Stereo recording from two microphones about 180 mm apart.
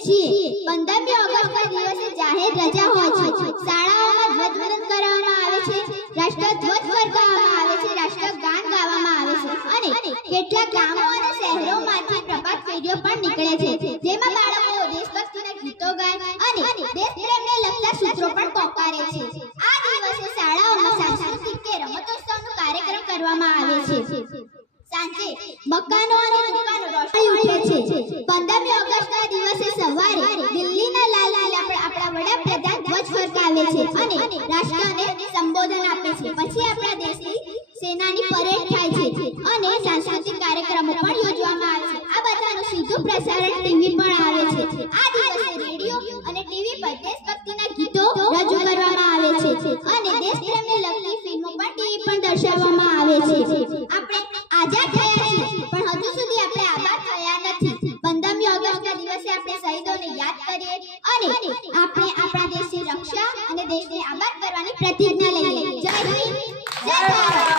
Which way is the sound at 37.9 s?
25° left (ahead or behind).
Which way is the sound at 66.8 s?
20° left (ahead or behind).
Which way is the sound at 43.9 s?
25° left (ahead or behind).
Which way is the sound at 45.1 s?
25° left (ahead or behind).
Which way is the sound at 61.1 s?
25° left (ahead or behind).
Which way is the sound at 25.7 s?
25° left (ahead or behind).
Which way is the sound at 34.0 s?
20° left (ahead or behind).